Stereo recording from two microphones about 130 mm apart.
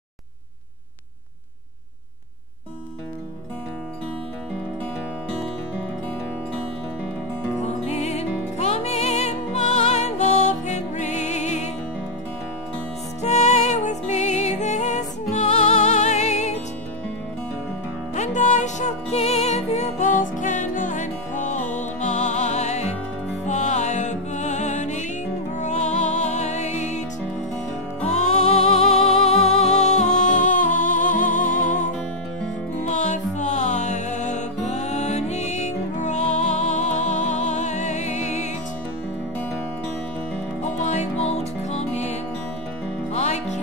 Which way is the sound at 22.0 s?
70° left (ahead or behind).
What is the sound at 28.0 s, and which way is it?
Music, 60° left (ahead or behind).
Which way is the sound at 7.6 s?
60° left (ahead or behind).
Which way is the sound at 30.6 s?
90° left.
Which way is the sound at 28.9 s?
5° left (ahead or behind).